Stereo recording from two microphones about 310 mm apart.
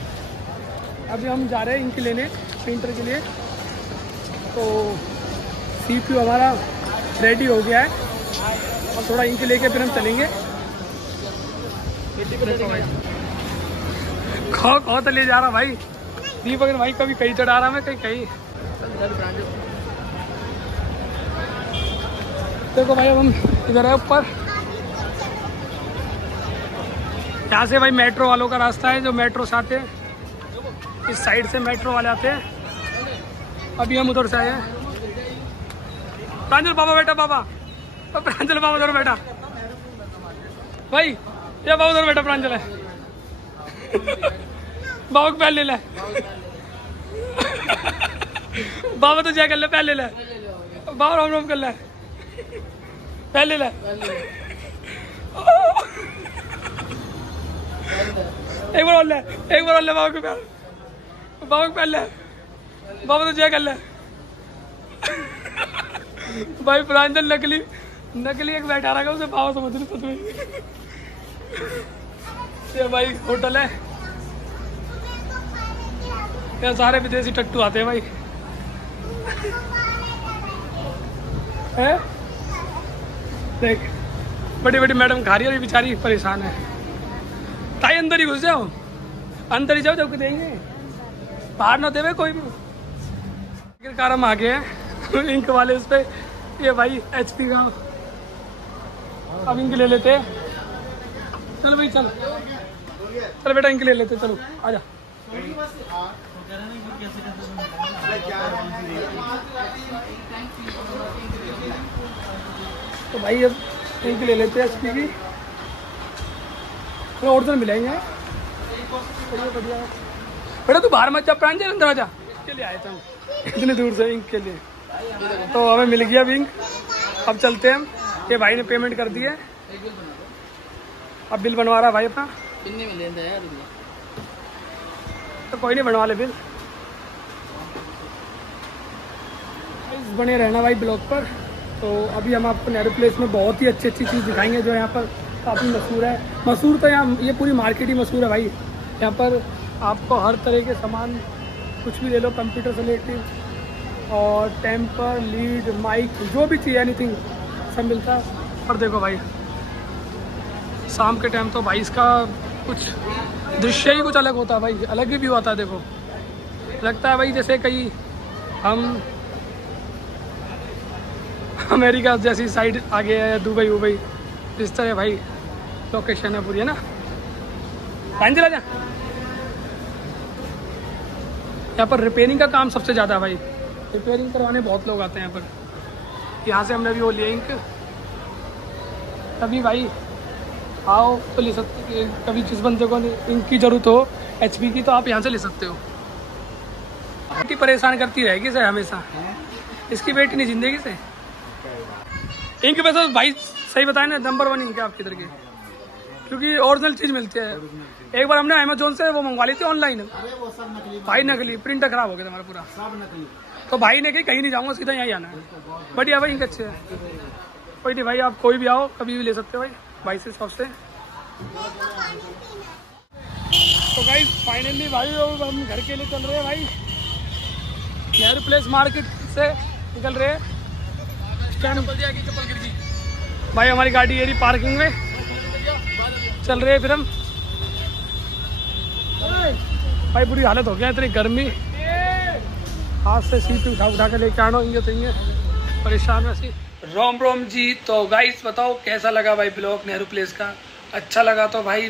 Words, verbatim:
अभी हम जा रहे हैं इनके लेने प्रिंटर के लिए। तो सीपीयू हमारा रेडी हो गया है और थोड़ा इनके लेके फिर हम चलेंगे। खो खो तो ले जा रहा भाई दीपक ने भाई, कभी कहीं चढ़ा रहा मैं कहीं कहीं। देखो भाई अब हम इधर है ऊपर, यहाँ से भाई मेट्रो वालों का रास्ता है, जो मेट्रो से आते हैं इस साइड से मेट्रो वाले आते हैं। अभी हम उधर से आए हैं। प्रांजल बाबा बेटा बाबा, प्रांजल बाबा उधर बैठा भाई, ये बाबा उधर बैठा प्रांजल है बाबा को पहले ले ले बाबा तो जय कर ले, पहले ले बाबा, राम राम कर ले, पहले ले एक बार और ले, एक बार और ले बाबा को प्यार, बाबा को पहले बाबा तो जय कर ले भाई। प्रांजल नकली नकली एक बैठा रहा उसे बाबा समझ लो सच में। ये भाई होटल है, यहाँ सारे विदेशी टट्टू आते हैं भाई है? देख बड़ी बड़ी मैडम खा रही है, बेचारी परेशान है। ताई अंदर ही घुस जाओ, अंदर ही जाओ जब देंगे, बाहर ना देवे कोई भी। आखिरकार हम आ गए हैं इंक वाले उस पर। ये भाई एच पी का, अब इंक ले लेते हैं। चल भाई चल चल बेटा इंक ले लेते, चलो आजा। तो भाई अब इंक ले लेते हैं एच पी की, और तो मिलेंगे बढ़िया बढ़िया। बेटा तू बाहर मत जा, प्रांजल अंदर आजा। के लिए आए थे हम इतनी दूर से इंक के लिए, तो हमें मिल गया इंक। अब चलते हैं हम, ये भाई ने पेमेंट कर दी है, अब बिल बनवा रहा भाई अपना। तो कोई नहीं बनवा ले बिल। बने रहना भाई ब्लॉग पर। तो अभी हम आपको नेहरू प्लेस में बहुत ही अच्छी अच्छी चीज़ दिखाएंगे जो यहाँ पर काफ़ी मशहूर है। मशहूर तो यहाँ ये पूरी मार्केट ही मशहूर है भाई। यहाँ पर आपको हर तरह के सामान कुछ भी ले लो, कंप्यूटर से रिलेटेड और टेम्पर, लीड, माइक, जो भी चाहिए एनीथिंग सब मिलता है। और देखो भाई शाम के टाइम तो भाई इसका कुछ दृश्य ही कुछ अलग होता है भाई, अलग ही व्यू आता है। देखो लगता है भाई जैसे कहीं हम अमेरिका जैसी साइड आ गए हैं, दुबई उबई इस तरह भाई लोकेशन है पूरी, है ना। पानी चला जा। यहाँ पर रिपेयरिंग का काम सबसे ज़्यादा है भाई, रिपेयरिंग करवाने बहुत लोग आते हैं यहाँ पर। यहाँ से हमने अभी वो लिया इंक। कभी भाई आओ तो ले सकते, कभी जिस बंदे को इंक की ज़रूरत हो एच पी की तो आप यहाँ से ले सकते हो। बेटी परेशान करती रहेगी सर हमेशा, इसकी बेटी नहीं जिंदगी से। इंक वैसे भाई सही बताए ना, नंबर वन इंक है आपकी इधर की, क्योंकि ओरिजिनल चीज़ मिलती है। एक बार हमने अमेजोन से वो मंगवा ली थी ऑनलाइन, भाई नकली, प्रिंटर खराब हो गया था हमारा पूरा, सब नकली। तो भाई ने कही कहीं नहीं जाऊंगा, सीधा यहाँ आना है। बढ़िया भाई इंक अच्छे है। कोई नहीं भाई, आप कोई भी आओ कभी भी ले सकते हो भाई भाई से शॉप से। तो भाई फाइनली भाई हम घर के लिए चल रहे हैं भाई, नेहरू प्लेस मार्केट से निकल रहे हैं। चप्पल गिर गई भाई, हमारी गाड़ी ये रही पार्किंग में, चल रहे हैं फिर हम। भाई बुरी हालत हो गया, इतनी गर्मी, हाथ से सीट उठा उठा के लेके आना होंगे तो ये परेशान वैसे। रोम रोम जी। तो गाइस बताओ कैसा लगा भाई ब्लॉग नेहरू प्लेस का? अच्छा लगा तो भाई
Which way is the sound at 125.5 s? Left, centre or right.
Centre.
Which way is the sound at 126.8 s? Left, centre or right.
Centre.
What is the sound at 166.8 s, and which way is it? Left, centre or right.
A man's voice, centre.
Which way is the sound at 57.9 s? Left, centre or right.
Centre.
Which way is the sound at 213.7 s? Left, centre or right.
Centre.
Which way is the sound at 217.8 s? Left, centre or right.
Centre.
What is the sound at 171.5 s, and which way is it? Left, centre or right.
A man's voice, centre.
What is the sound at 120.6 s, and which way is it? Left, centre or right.
A man's voice, centre.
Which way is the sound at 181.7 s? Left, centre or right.
Centre.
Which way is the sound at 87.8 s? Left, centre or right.
Centre.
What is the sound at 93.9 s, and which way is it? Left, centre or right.
Speech, centre.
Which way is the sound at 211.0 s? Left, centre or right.
Centre.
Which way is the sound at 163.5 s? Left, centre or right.
Centre.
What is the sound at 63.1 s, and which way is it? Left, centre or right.
A man's voice, centre.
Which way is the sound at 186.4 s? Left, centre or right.
Centre.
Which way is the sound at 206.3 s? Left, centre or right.
Centre.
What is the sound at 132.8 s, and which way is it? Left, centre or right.
Speech, left.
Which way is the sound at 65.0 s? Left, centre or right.
Centre.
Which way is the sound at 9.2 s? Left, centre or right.
Centre.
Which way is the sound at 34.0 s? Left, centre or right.
Centre.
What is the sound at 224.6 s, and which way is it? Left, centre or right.
Speech, left.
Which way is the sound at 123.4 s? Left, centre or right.
Centre.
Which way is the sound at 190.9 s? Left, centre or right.
Centre.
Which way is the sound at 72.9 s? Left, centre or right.
Centre.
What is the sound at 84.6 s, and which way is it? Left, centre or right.
A man's voice, centre.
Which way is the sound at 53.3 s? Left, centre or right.
Centre.